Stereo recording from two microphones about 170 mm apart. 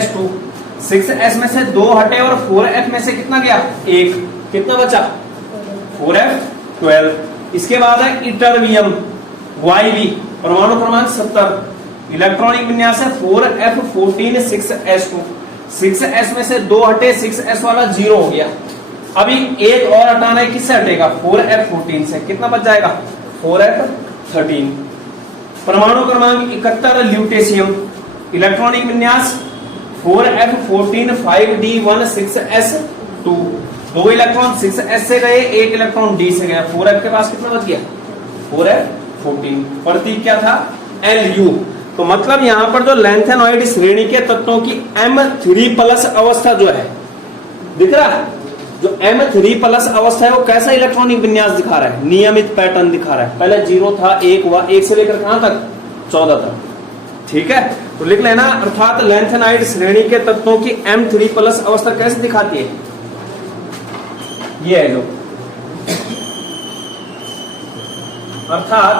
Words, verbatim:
To, six S में से दो हटे और फोर एफ में से कितना गया, एक, कितना बचा, फोर एफ ट्वेल्व। इसके बाद है इटरवियम वाई वी, परमाणु क्रमांक सत्तर, इलेक्ट्रॉनिक विन्यास है four F fourteen six S to, six S में से दो हटे, सिक्स एस वाला जीरो हो गया। अभी एक और हटाना है, किससे हटेगा, फोर एफ फोर्टीन से, कितना बच जाएगा, फोर एफ थर्टीन। परमाणु क्रमांक इकहत्तर ल्यूटेशियम, इलेक्ट्रॉनिक विन्यास four F fourteen five D one six S to, दो इलेक्ट्रॉन सिक्स एस से गए, एक इलेक्ट्रॉन डी से गया, फोर एफ के पास कितना बच गया, फोर एफ फोर्टीन। प्रतीक क्या था, एल यू। तो मतलब यहां पर जो लैंथेनॉइड श्रेणी के तत्वों की एम थ्री प्लस अवस्था जो है, दिख रहा है, जो एम थ्री प्लस अवस्था है वो कैसा इलेक्ट्रॉनिक विन्यास दिखा रहा है, नियमित पैटर्न दिखा रहा है। पहले जीरो था, एक हुआ, एक से लेकर कहां तक, चौदह तक, ठीक है। तो लिख लेना, अर्थात लैंथेनॉइड श्रेणी के तत्वों की एम थ्री प्लस अवस्था कैसे दिखाती है, ये है जो, अर्थात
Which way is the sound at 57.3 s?
5° left (ahead or behind).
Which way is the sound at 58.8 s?
35° right (ahead or behind).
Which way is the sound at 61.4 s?
30° left (ahead or behind).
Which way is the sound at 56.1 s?
30° left (ahead or behind).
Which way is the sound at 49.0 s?
35° left (ahead or behind).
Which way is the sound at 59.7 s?
15° right (ahead or behind).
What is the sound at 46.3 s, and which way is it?
Speech, 55° left (ahead or behind).